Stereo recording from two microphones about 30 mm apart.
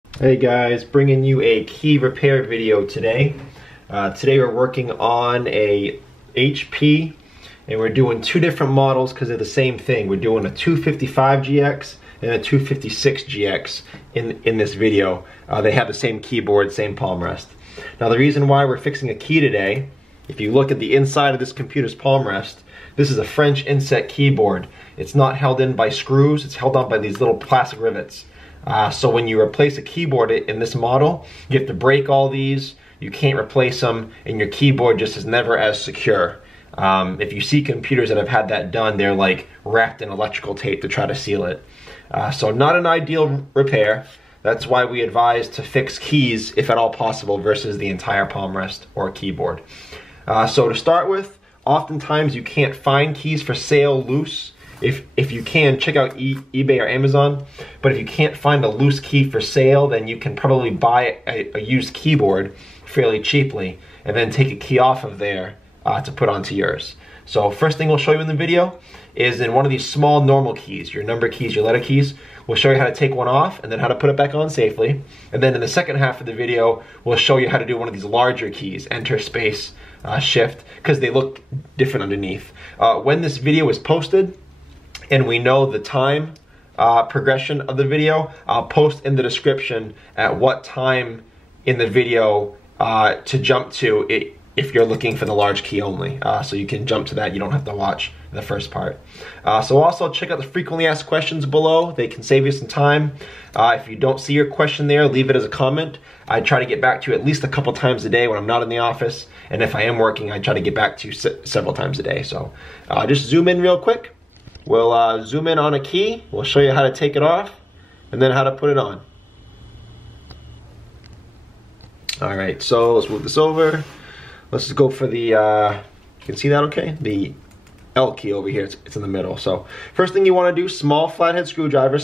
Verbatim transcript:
Hey guys, bringing you a key repair video today. Uh, today we're working on a H P and we're doing two different models because they're the same thing. We're doing a two fifty-five G X and a two fifty-six G X in, in this video. Uh, they have the same keyboard, same palm rest. Now the reason why we're fixing a key today, if you look at the inside of this computer's palm rest, this is a French inset keyboard. It's not held in by screws, it's held on by these little plastic rivets. Uh, so when you replace a keyboard in this model, you have to break all these, you can't replace them, and your keyboard just is never as secure. Um, if you see computers that have had that done, they're like wrapped in electrical tape to try to seal it. Uh, so not an ideal repair. That's why we advise to fix keys, if at all possible, versus the entire palm rest or keyboard. Uh, so to start with, oftentimes you can't find keys for sale loose. If, if you can, check out e eBay or Amazon. But if you can't find a loose key for sale, then you can probably buy a, a used keyboard fairly cheaply and then take a key off of there uh, to put onto yours. So first thing we'll show you in the video is in one of these small normal keys, your number keys, your letter keys. We'll show you how to take one off and then how to put it back on safely. And then in the second half of the video, we'll show you how to do one of these larger keys, enter, space, uh, shift, because they look different underneath. Uh, when this video is posted, and we know the time uh, progression of the video, I'll post in the description at what time in the video uh, to jump to it if you're looking for the large key only. Uh, so you can jump to that, you don't have to watch the first part. Uh, so also check out the frequently asked questions below. They can save you some time. Uh, if you don't see your question there, leave it as a comment. I try to get back to you at least a couple times a day when I'm not in the office. And if I am working, I try to get back to you se several times a day. So uh, just zoom in real quick. We'll uh, zoom in on a key, we'll show you how to take it off, and then how to put it on. Alright, so let's move this over. Let's just go for the, uh, you can see that okay? The L key over here, it's, it's in the middle. So first thing you want to do, small flathead screwdriver.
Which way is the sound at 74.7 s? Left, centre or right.
Centre.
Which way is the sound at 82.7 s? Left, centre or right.
Centre.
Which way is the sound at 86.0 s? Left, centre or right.
Centre.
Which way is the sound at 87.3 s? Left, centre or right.
Centre.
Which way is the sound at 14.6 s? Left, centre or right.
Centre.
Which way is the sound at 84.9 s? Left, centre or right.
Centre.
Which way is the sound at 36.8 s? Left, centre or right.
Centre.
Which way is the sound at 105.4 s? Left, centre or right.
Left.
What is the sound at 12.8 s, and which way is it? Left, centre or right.
Speech, centre.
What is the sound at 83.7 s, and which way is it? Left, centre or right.
Speech, centre.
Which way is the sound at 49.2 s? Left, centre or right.
Centre.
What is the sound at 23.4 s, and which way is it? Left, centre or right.
Speech, centre.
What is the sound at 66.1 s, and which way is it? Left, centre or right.
Speech, centre.